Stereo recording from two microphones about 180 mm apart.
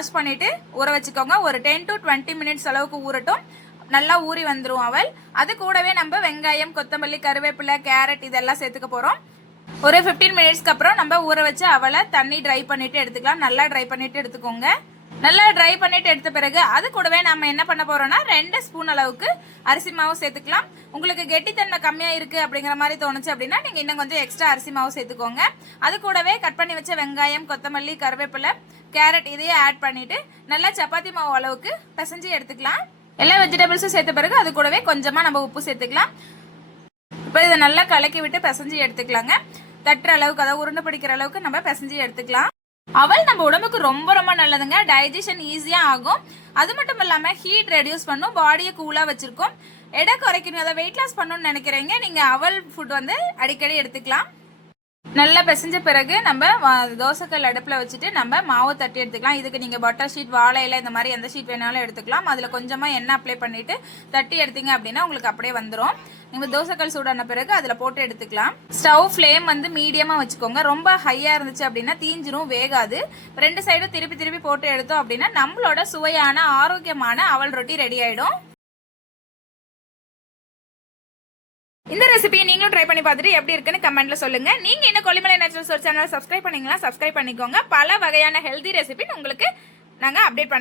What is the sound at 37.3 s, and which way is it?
A woman's voice, 15° left (ahead or behind).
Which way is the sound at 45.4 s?
15° left (ahead or behind).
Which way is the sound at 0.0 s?
15° left (ahead or behind).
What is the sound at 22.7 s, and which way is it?
A woman's voice, 15° left (ahead or behind).